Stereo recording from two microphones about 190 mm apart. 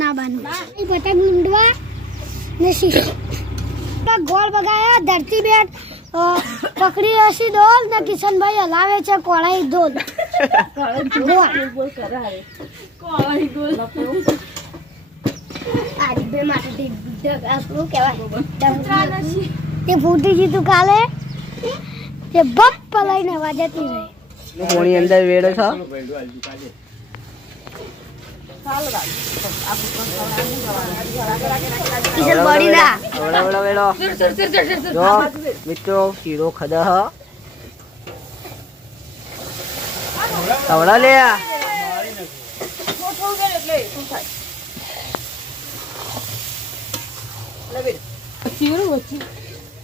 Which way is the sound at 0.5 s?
55° right (ahead or behind).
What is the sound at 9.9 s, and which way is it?
Speech, 5° right (ahead or behind).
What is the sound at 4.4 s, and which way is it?
Speech, 35° right (ahead or behind).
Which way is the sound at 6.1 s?
30° right (ahead or behind).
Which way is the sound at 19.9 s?
35° right (ahead or behind).